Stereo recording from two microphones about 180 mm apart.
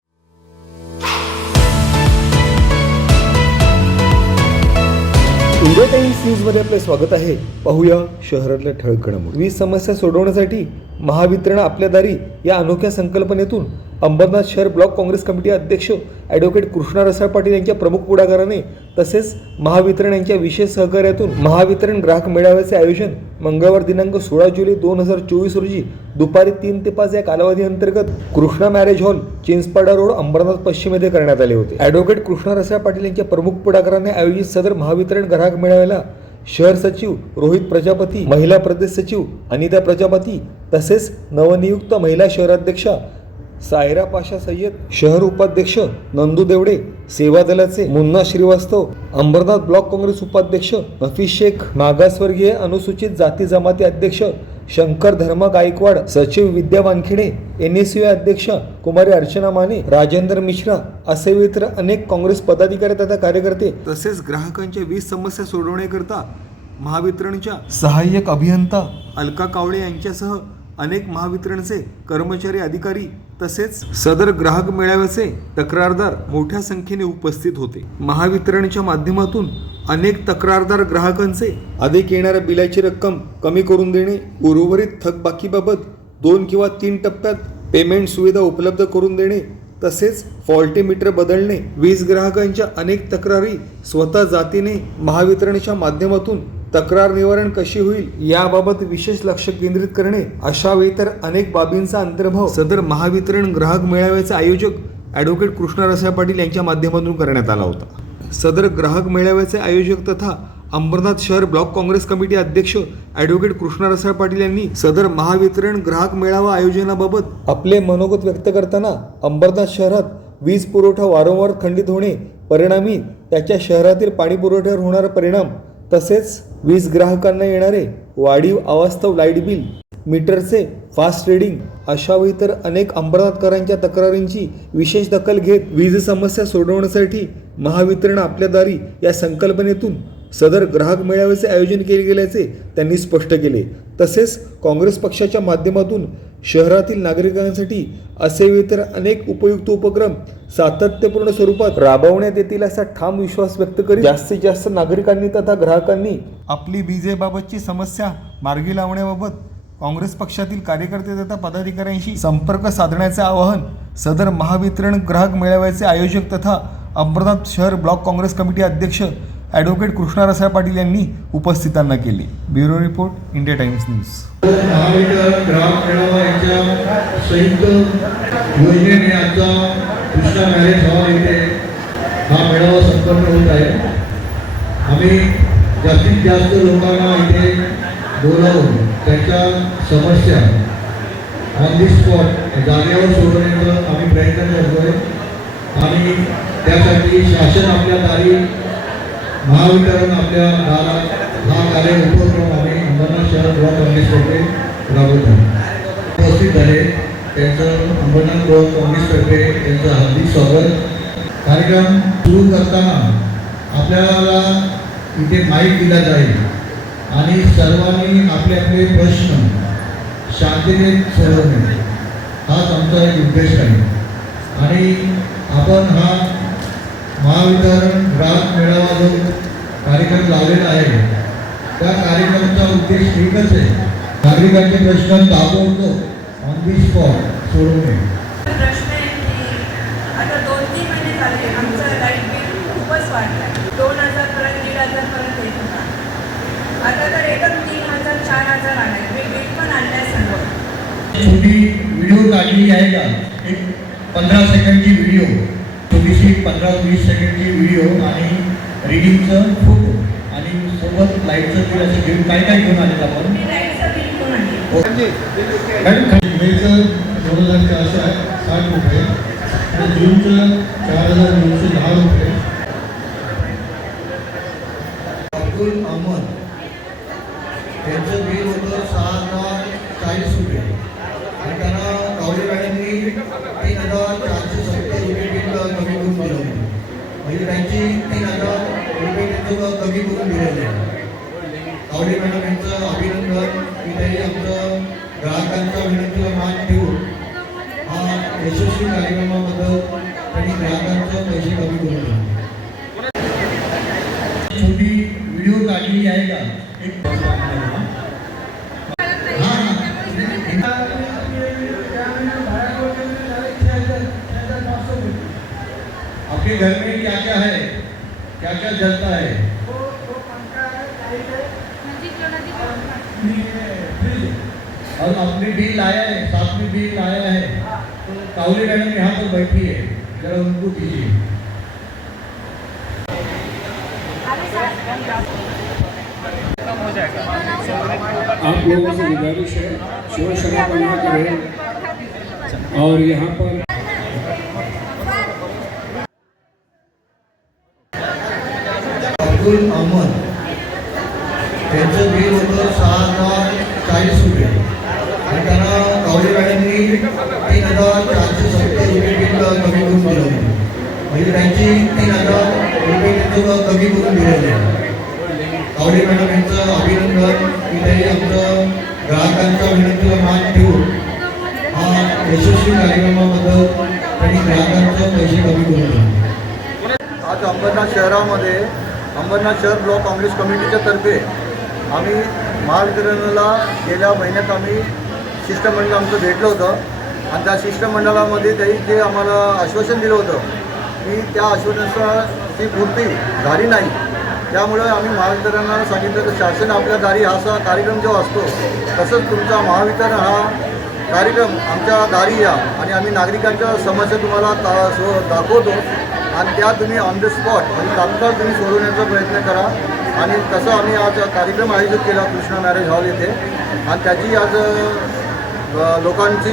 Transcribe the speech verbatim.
India times न्यूजमध्ये आपले स्वागत आहे. पाहूया शहरातल्या ठळक घडामोडी. वीज समस्या सोडवण्यासाठी महावितरण आपल्या दारी या अनोख्या संकल्पनेतून अंबरनाथ शहर ब्लॉक काँग्रेस कमिटी अध्यक्ष ॲडव्होकेट कृष्णा रसाळ पाटील यांच्या प्रमुख पुढाकाराने तसेच महावितरण यांच्या विशेष सहकार्यातून महावितरण ग्राहक मेळाव्याचे आयोजन मंगळवार दिनांक सोळा जुलै दोन हजार चोवीस रोजी दुपारी तीन ते पाच या कालावधी अंतर्गत Krishna marriage hall Chinchpada road Ambernath पश्चिम येथे करण्यात आले होते. ॲडव्होकेट कृष्णा रसाळ पाटील यांच्या प्रमुख पुढाकाराने आयोजित सदर महावितरण ग्राहक मेळाव्याला शहर सचिव रोहित प्रजापती, महिला प्रदेश सचिव अनिता प्रजापती तसेच नवनियुक्त महिला शहराध्यक्षा सायरा पाशा सय्यद, शहर उपाध्यक्ष नंदू देवडे, सेवा दलाचे मुन्ना श्रीवास्तव, अंबरनाथ ब्लॉक काँग्रेस उपाध्यक्ष हफीज शेख, मागासवर्गीय अनुसूचित जाती जमाती अध्यक्ष शंकर धर्म गायकवाड, सचिव विद्या वानखेडे, एन एस यू अध्यक्ष कुमारी अर्चना माने, राजेंद्र मिश्रा असे इतर अनेक काँग्रेस पदाधिकारी तथा कार्यकर्ते तसेच ग्राहकांच्या वीज समस्या सोडवण्याकरता महावितरणच्या सहाय्यक अभियंता अलका कावळे यांच्यासह अनेक महावितरणचे कर्मचारी, अधिकारी तसेच सदर ग्राहक मेळाव्याचे तक्रारदार मोठ्या संख्येने उपस्थित होते. महावितरणच्या माध्यमातून अनेक तक्रारदार ग्राहकांचे अधिक येणाऱ्या बिलाची रक्कम कमी करून देणे, उर्वरित थकबाकीबाबत दोन किंवा तीन टप्प्यात पेमेंट सुविधा उपलब्ध करून देणे तसेच फॉल्टी मीटर बदलणे, वीज ग्राहकांच्या अनेक तक्रारी स्वतः जातीने महावितरणच्या माध्यमातून तक्रार निवारण कशी होईल याबाबत विशेष लक्ष केंद्रित करणे अशा व इतर अनेक बाबींचा अंतर्भाव सदर महावितरण ग्राहक मेळाव्याचे आयोजक ॲडव्होकेट कृष्णा रसाळ पाटील यांच्या माध्यमातून करण्यात आला होता. सदर ग्राहक मेळाव्याचे आयोजक तथा अंबरनाथ शहर ब्लॉक काँग्रेस कमिटी अध्यक्ष ॲडव्होकेट कृष्णा रसाळ पाटील यांनी सदर महावितरण ग्राहक मेळावा आयोजनाबाबत आपले मनोगत व्यक्त करताना अंबरनाथ शहरात वीज पुरवठा वारंवार खंडित होणे, परिणामी त्याच्या शहरातील पाणी पुरवठ्यावर होणारा परिणाम तसेच वीज ग्राहकांना येणारे वाढीव अवास्तव लाईट बिल, मीटरचे फास्ट रीडिंग अशा व इतर अनेक अंबरनाथकरांच्या तक्रारींची विशेष दखल घेत वीज समस्या सोडवण्यासाठी महावितरण आपल्या दारी या संकल्पनेतून सदर ग्राहक मेळाव्याचे आयोजन केले गेल्याचे त्यांनी स्पष्ट केले. तसेच काँग्रेस पक्षाच्या माध्यमातून शहरातील नागरिकांसाठी असे इतर अनेक उपयुक्त उपक्रम सातत्यपूर्ण स्वरूपात राबवण्यात येतील असा ठाम विश्वास व्यक्त करीत जास्तीत जास्त नागरिकांनी तथा ग्राहकांनी आपली विजेबाबतची समस्या मार्गी लावण्याबाबत काँग्रेस पक्षातील कार्यकर्ते तथा पदाधिकाऱ्यांशी संपर्क साधण्याचे आवाहन सदर महावितरण ग्राहक मेळाव्याचे आयोजक तथा अंबरनाथ शहर ब्लॉक काँग्रेस कमिटी अध्यक्ष ॲडव्होकेट कृष्णा रसाळ पाटील यांनी उपस्थितांना केले. Bureau report, India times news. Mahavitaran ग्राहक मेळावा यांच्या संयुक्त योजनेने आता कृष्णा मॅरेज हॉल येथे हा मेळावा संपन्न होत आहे. आम्ही जास्तीत जास्त लोकांना इथे बोलावून त्यांच्या समस्या ऑन दी स्पॉट जागेवर सोडवण्याचा आम्ही प्रयत्न करतो आहे आणि त्यासाठी शासन आपल्या दारी, महावितरण आपल्या दारात हा कार्य उपक्रम आम्ही अंबरनाथ शहर ब्लॉक काँग्रेसतर्फे राबवत आहोत. उपस्थित झाले त्यांचं अंबरनाथ ब्लॉक काँग्रेसतर्फे त्यांचं हार्दिक स्वागत. कार्यक्रम सुरू करताना आपल्याला इथे माईक दिला जाईल आणि सर्वांनी आपले आपले प्रश्न शांतीने सोडवणे हाच आमचा एक उद्देश आहे आणि आपण हा महावितरण ग्राहक मेळावा जो कार्यक्रम लावलेला आहे त्या कार्यक्रमाचा उद्देश एकच आहे, नागरिकांचे प्रश्न ताबडतोब ऑन दी स्पॉट सोडवणे. प्रश्न आहे की आता दोन तीन महिने झाले आमचं लाईट बिल खूपच वाढलं आहे. दोन हजारपर्यंत दीड हजारपर्यंत येत होता, आता तर एकदम तीन हजार चार हजार आलं आहे. मी बिल पण आणलं आहे सर्व. छोटी व्हिडिओ काढलेली आहे का, एक पंधरा सेकंडची व्हिडिओ, छोटीशी पंधरा वीस सेकंडची व्हिडिओ आणि रिडिंगचं फोटो आणि सोबत लाईटचं बिल असं घेऊन काय काय घेऊन आले आपण. मेचं दोन हजार चारशे साठ रुपये आणि जूनचं चार हजार नऊशे दहा रुपये. अब्दुल अहमद त्यांचं बिल होतं सहा हजार चाळीस रुपये आणि त्यांना गावडे मॅडमनी तीन हजार चारशे सत्तर रुपये बिल कमी करून दिलं होतं. म्हणजे त्यांची तीन हजार रुपये त्यांचं कमी करून दिलेलं आहे. गावडे मॅडम यांचं अभिनंदन. इथेही आमचं ग्राहकांच्या विनंतीला मान ठेवून हा यशस्वी कार्यक्रमाबद्दल त्यांनी ग्राहकांचं पैसे कमी करून दिले. छोटी व्हिडिओ काढलेली आहे का, एक आपके घर में क्या क्या है, क्या क्या जलता है. और अपने बिल आया है, साथ में बिल आया है. तो कावली मैडम यहाँ पर बैठी है, जरा उनको दीजिए. आप लोगों से गुजारिश है शोर शराबा ना करें और यहाँ पर अब्दुल अहमद त्यांचं बिल होतं सहा हजार चाळीस रुपये आणि त्यांना गावडे मॅडमनी तीन हजार चारशे सत्तर रुपये बिल कमी करून दिलं होतं. म्हणजे त्यांची तीन हजार रुपये त्यांचं कमी करून दिलेलं आहे. गावडे मॅडम यांचं अभिनंदन. इथेही आमचं ग्राहकांच्या विनंतीला मान ठेवून हा यशस्वी कार्यक्रमाबद्दल त्यांनी ग्राहकांचं पैसे कमी करून दिले. आज अंबरनाथ शहरामध्ये अंबरनाथ शहर ब्लॉक काँग्रेस कमिटीच्या तर्फे आम्ही महावितरणला गेल्या महिन्यात आम्ही शिष्टमंडळ आमचं भेटलं होतं आणि त्या शिष्टमंडळामध्ये त्यांनी जे आम्हाला आश्वासन दिलं होतं की त्या आश्वासनाची पूर्ती झाली नाही. त्यामुळे आम्ही महावितरणाला सांगितलं की शासन आपल्या दारी हा असा कार्यक्रम जो असतो तसंच तुमचा महावितरण हा कार्यक्रम आमच्या दारी या आणि आम्ही नागरिकांच्या समस्या तुम्हाला ता सो दाखवतो आणि त्या तुम्ही ऑन द स्पॉट म्हणजे तात्काळ तुम्ही सोडवण्याचा प्रयत्न करा. आणि तसं आम्ही आज कार्यक्रम आयोजित केला कृष्णा मॅरेज हॉल येथे आणि त्याची आज लोकांची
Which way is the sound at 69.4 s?
15° right (ahead or behind).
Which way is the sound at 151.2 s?
20° right (ahead or behind).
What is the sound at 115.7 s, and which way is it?
A man's voice, 20° right (ahead or behind).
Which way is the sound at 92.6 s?
15° right (ahead or behind).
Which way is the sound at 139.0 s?
15° right (ahead or behind).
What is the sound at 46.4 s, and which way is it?
A man's voice, 15° right (ahead or behind).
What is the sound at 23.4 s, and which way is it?
A man's voice, 10° right (ahead or behind).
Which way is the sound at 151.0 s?
35° right (ahead or behind).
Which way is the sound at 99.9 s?
10° right (ahead or behind).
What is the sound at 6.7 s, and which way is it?
A man's voice, 20° right (ahead or behind).